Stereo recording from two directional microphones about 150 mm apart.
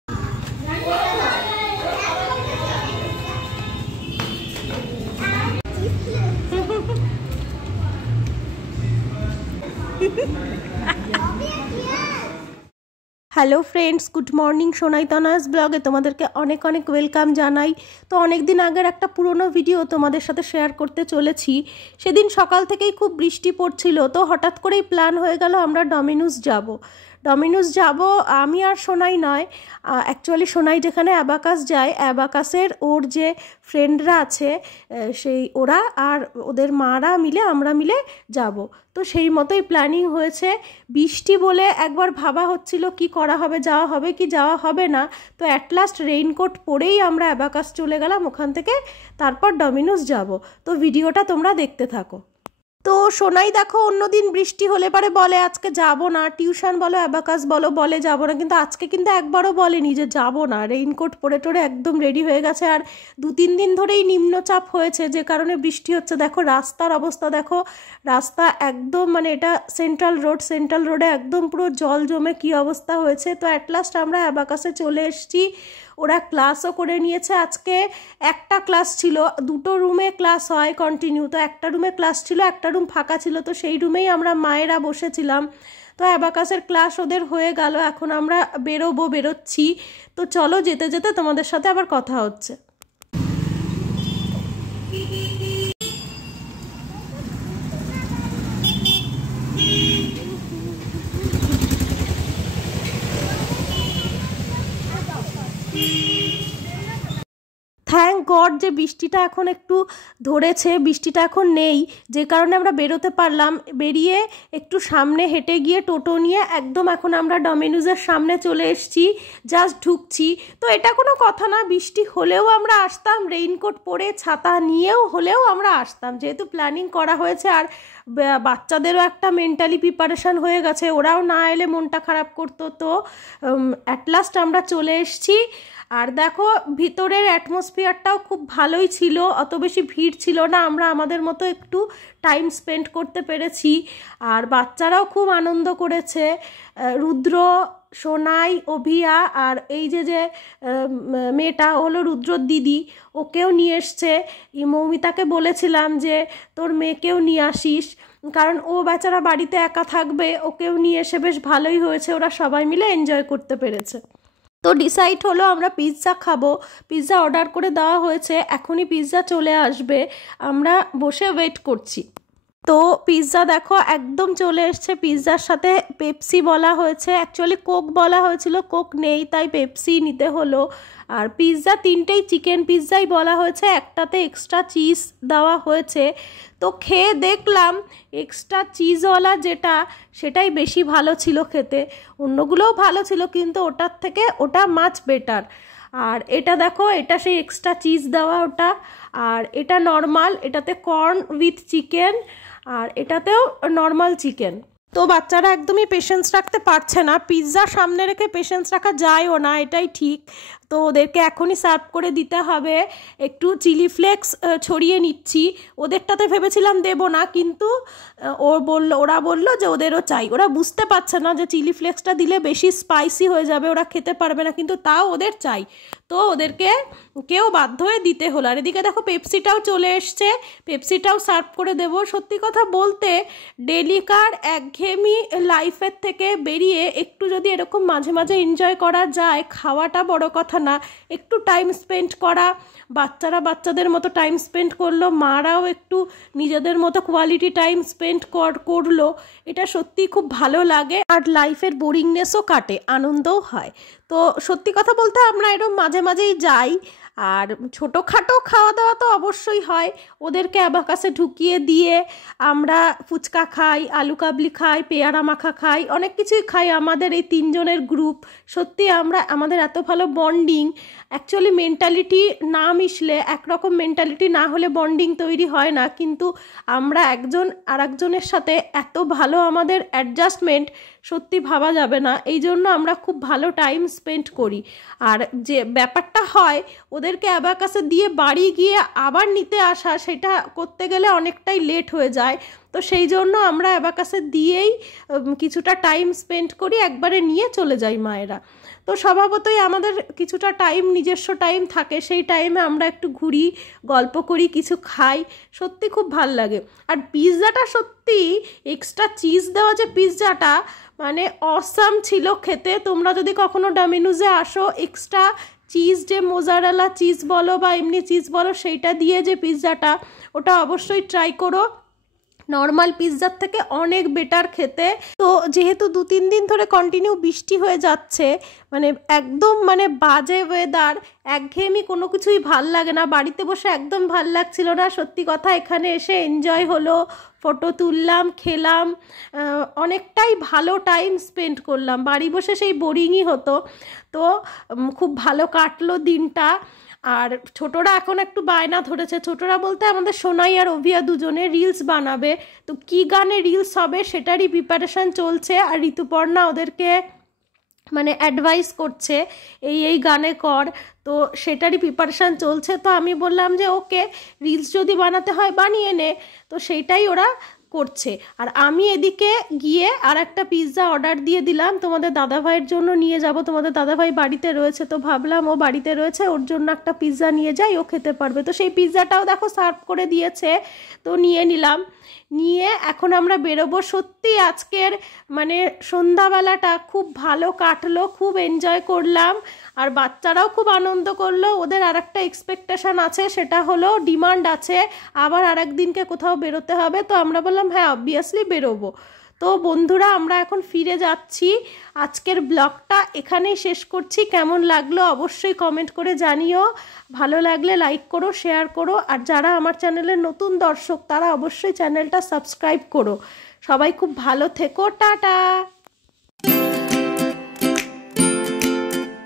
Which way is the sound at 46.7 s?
25° left (ahead or behind).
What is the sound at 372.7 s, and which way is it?
A woman's voice, 25° left (ahead or behind).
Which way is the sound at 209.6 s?
35° left (ahead or behind).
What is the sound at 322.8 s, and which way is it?
A woman's voice, 20° left (ahead or behind).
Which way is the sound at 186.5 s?
25° left (ahead or behind).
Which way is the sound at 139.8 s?
15° left (ahead or behind).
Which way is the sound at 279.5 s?
20° left (ahead or behind).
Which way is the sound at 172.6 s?
35° left (ahead or behind).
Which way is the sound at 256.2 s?
35° left (ahead or behind).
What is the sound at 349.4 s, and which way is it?
A woman's voice, 20° left (ahead or behind).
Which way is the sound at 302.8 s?
15° left (ahead or behind).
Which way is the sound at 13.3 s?
40° left (ahead or behind).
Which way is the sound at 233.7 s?
30° left (ahead or behind).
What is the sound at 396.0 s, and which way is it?
A woman's voice, 25° left (ahead or behind).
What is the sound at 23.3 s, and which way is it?
A woman's voice, 25° left (ahead or behind).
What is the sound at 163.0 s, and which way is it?
Speech, 20° left (ahead or behind).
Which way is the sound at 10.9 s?
10° right (ahead or behind).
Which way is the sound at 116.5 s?
15° left (ahead or behind).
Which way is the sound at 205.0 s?
40° left (ahead or behind).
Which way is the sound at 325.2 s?
35° left (ahead or behind).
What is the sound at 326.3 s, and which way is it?
A woman's voice, 35° left (ahead or behind).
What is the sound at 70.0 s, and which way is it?
A woman's voice, 25° left (ahead or behind).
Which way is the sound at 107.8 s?
30° left (ahead or behind).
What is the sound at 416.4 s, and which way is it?
Music, centre (ahead or behind).